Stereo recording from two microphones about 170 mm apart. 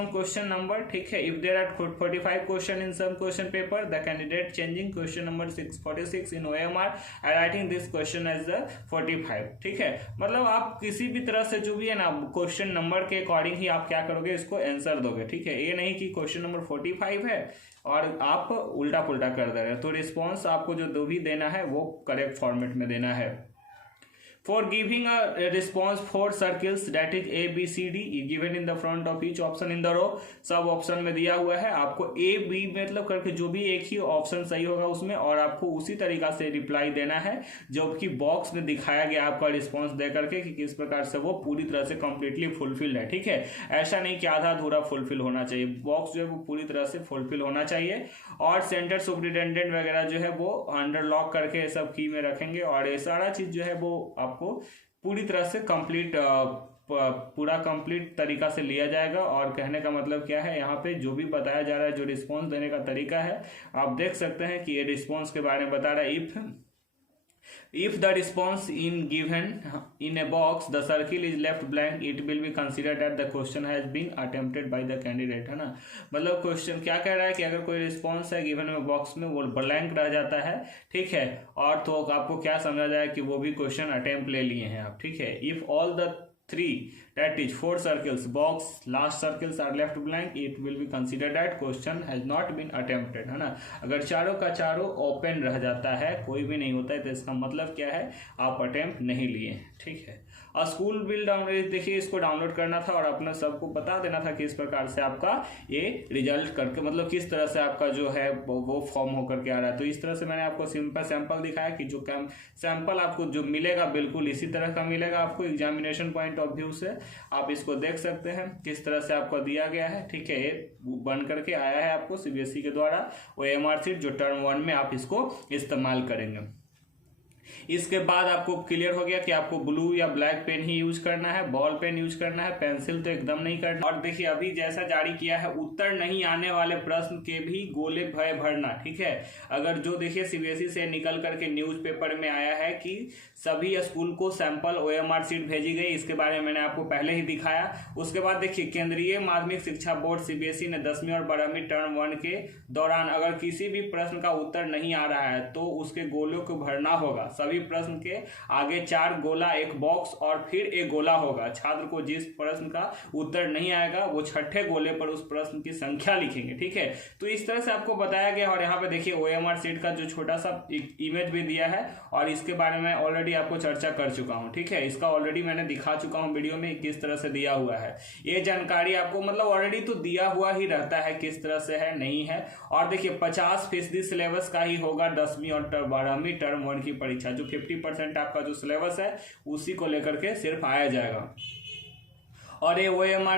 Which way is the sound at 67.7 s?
55° left (ahead or behind).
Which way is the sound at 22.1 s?
55° left (ahead or behind).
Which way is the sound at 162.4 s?
50° left (ahead or behind).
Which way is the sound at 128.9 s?
55° left (ahead or behind).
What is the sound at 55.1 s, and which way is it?
Speech, 55° left (ahead or behind).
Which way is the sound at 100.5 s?
55° left (ahead or behind).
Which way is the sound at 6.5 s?
55° left (ahead or behind).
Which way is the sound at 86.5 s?
60° left (ahead or behind).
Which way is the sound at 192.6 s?
55° left (ahead or behind).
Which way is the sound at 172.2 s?
55° left (ahead or behind).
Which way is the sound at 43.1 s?
50° left (ahead or behind).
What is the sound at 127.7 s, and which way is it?
Speech, 55° left (ahead or behind).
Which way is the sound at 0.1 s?
55° left (ahead or behind).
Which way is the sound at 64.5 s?
55° left (ahead or behind).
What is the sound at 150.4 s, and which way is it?
A man's voice, 55° left (ahead or behind).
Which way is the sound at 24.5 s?
55° left (ahead or behind).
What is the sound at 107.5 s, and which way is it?
A man's voice, 55° left (ahead or behind).